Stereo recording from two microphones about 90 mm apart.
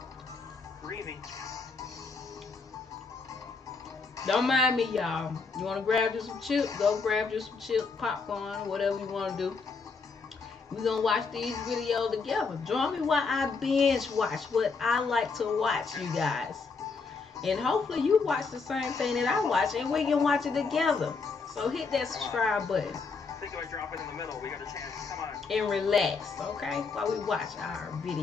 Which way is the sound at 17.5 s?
Centre (ahead or behind).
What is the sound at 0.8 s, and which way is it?
Music, 40° left (ahead or behind).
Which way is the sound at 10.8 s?
Centre (ahead or behind).